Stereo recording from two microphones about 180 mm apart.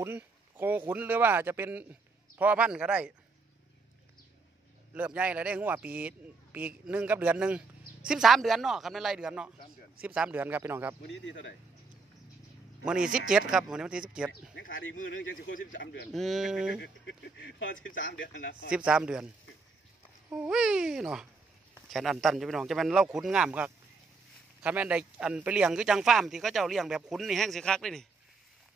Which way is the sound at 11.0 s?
75° left (ahead or behind).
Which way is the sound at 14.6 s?
90° left.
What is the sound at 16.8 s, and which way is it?
Speech, 80° left.